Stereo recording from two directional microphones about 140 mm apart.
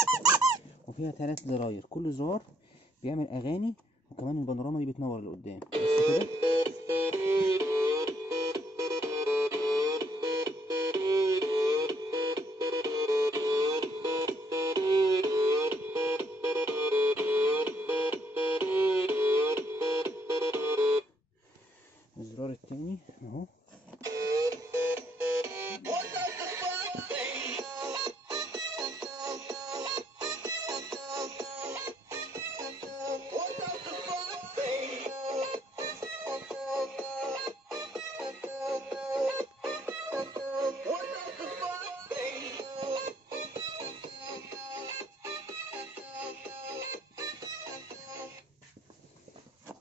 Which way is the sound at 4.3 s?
50° left (ahead or behind).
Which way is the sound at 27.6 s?
25° right (ahead or behind).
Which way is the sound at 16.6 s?
15° right (ahead or behind).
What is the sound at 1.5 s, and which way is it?
A man's voice, 45° left (ahead or behind).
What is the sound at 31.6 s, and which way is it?
Music, 15° right (ahead or behind).